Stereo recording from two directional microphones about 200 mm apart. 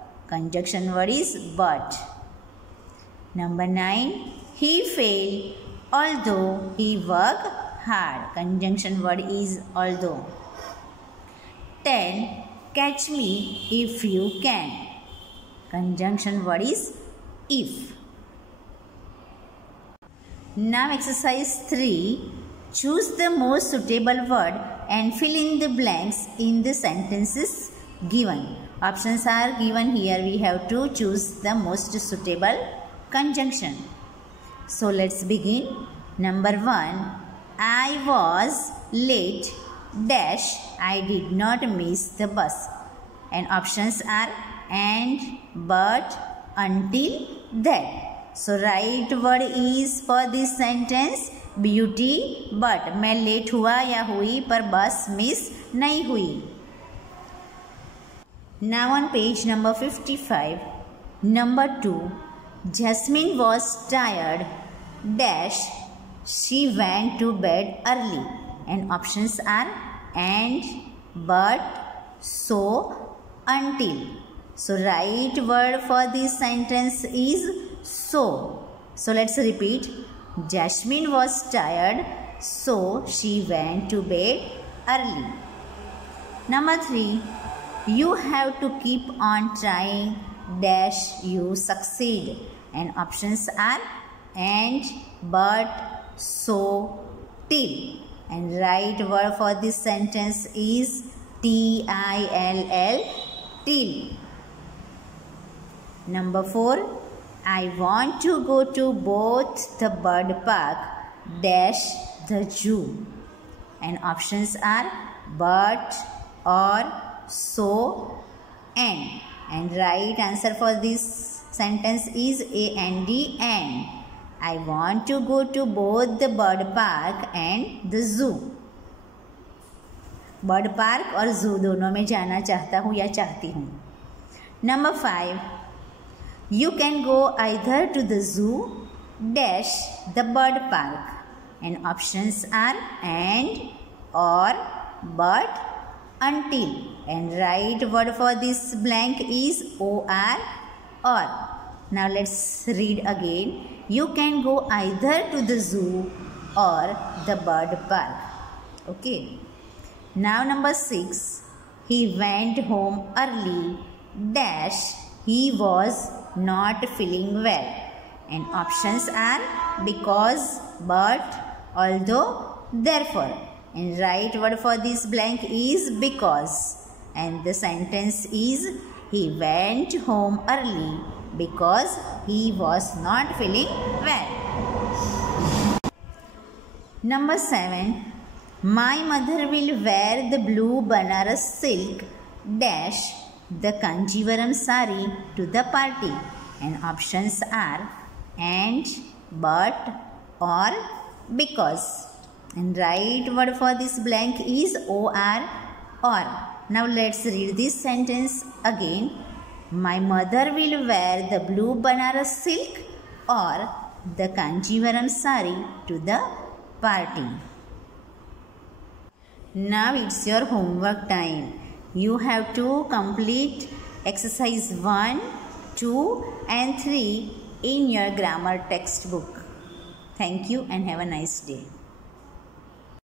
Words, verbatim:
Conjunction word is but. Number nine. He failed although he worked hard. Conjunction word is although. ten. Catch me if you can. Conjunction word is if. Now exercise three. Choose the most suitable word and fill in the blanks in the sentences given. Options are given here. We have to choose the most suitable conjunction. So let's begin. Number one. I was late dash I did not miss the bus. And options are and, but, until, that. So right word is for this sentence beauty. But मैं late हुआ या हुई पर बस miss नहीं हुई. Now on page number fifty-five. Number two. Jasmine was tired dash she went to bed early. And options are and, but, so, until. So right word for this sentence is so. So let's repeat. Jasmine was tired, so she went to bed early. Number three. You have to keep on trying dash you succeed. And options are and, but, so, till. And right word for this sentence is T I L L, till. Number four. I want to go to both the bird park dash the zoo. And options are but, or, so, and. And right answer for this sentence is A and D, and. I want to go to both the bird park and the zoo. Bird park और zoo दोनों में जाना चाहता हूँ या चाहती हूँ. Number five. You can go either to the zoo dash the bird park. And options are and, or, but, until. And right word for this blank is or, or. Now let's read again. You can go either to the zoo or the bird park. Okay. Now number six. He went home early dash he was not feeling well. And options are because, but, although, therefore. And right word for this blank is because. And the sentence is he went home early because he was not feeling well. Number seven. My mother will wear the blue Banaras silk dash the Kanjivaram sari to the party. And options are and, but, or, because. And right word for this blank is or, or. Now let's read this sentence again. My mother will wear the blue Banaras silk or the Kanjivaram sari to the party. Now it's your homework time. You have to complete exercise one, two and three in your grammar textbook. Thank you and have a nice day.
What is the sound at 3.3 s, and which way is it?
A woman's voice, 10° left (ahead or behind).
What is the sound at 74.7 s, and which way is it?
A woman's voice, 15° left (ahead or behind).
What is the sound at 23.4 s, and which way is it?
A woman's voice, 10° left (ahead or behind).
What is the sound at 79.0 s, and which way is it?
A woman's voice, 15° left (ahead or behind).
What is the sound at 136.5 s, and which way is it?
A woman's voice, 15° left (ahead or behind).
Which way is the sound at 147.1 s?
15° left (ahead or behind).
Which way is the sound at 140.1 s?
20° left (ahead or behind).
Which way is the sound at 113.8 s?
15° left (ahead or behind).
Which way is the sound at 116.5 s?
15° left (ahead or behind).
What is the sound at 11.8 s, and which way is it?
A woman's voice, 10° left (ahead or behind).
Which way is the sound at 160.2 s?
15° left (ahead or behind).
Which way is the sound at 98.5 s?
15° left (ahead or behind).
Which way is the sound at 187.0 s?
15° left (ahead or behind).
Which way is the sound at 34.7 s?
15° left (ahead or behind).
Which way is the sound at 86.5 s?
15° left (ahead or behind).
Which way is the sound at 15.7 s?
10° left (ahead or behind).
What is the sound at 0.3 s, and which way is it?
A woman's voice, 10° left (ahead or behind).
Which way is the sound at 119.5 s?
15° left (ahead or behind).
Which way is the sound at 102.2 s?
15° left (ahead or behind).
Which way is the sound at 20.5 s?
10° left (ahead or behind).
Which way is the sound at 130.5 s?
15° left (ahead or behind).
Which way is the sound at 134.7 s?
15° left (ahead or behind).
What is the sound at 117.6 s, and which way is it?
A woman's voice, 15° left (ahead or behind).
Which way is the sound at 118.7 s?
15° left (ahead or behind).